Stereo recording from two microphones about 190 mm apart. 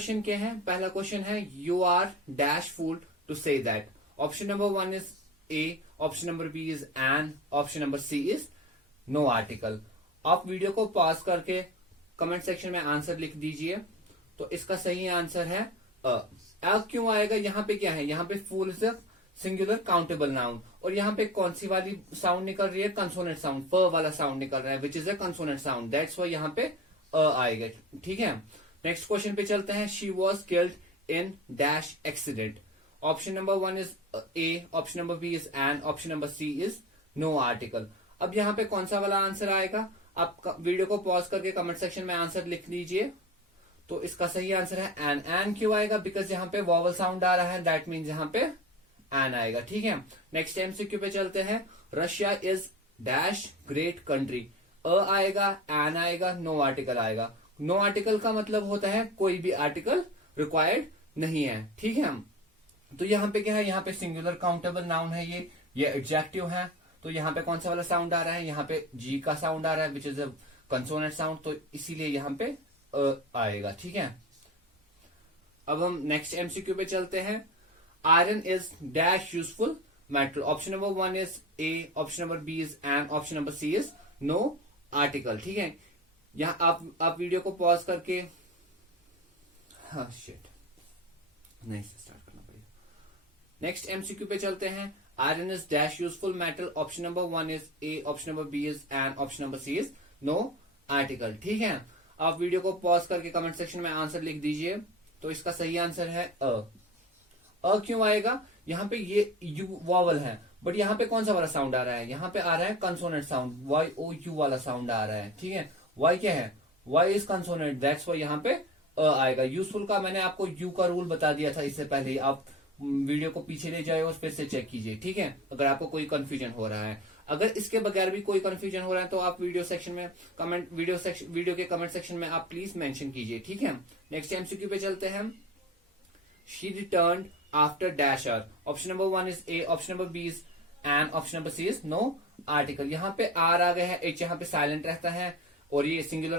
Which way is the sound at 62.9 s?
40° right (ahead or behind).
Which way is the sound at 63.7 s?
25° right (ahead or behind).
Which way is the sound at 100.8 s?
40° right (ahead or behind).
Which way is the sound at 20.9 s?
40° right (ahead or behind).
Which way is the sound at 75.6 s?
40° right (ahead or behind).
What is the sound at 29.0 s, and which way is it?
Speech, 40° right (ahead or behind).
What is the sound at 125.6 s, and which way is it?
A man's voice, 40° right (ahead or behind).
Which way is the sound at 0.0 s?
40° right (ahead or behind).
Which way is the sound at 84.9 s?
40° right (ahead or behind).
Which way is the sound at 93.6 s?
45° right (ahead or behind).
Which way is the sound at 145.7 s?
40° right (ahead or behind).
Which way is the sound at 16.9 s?
40° right (ahead or behind).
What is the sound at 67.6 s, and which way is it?
Speech, 35° right (ahead or behind).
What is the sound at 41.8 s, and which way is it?
Speech, 40° right (ahead or behind).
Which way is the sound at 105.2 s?
40° right (ahead or behind).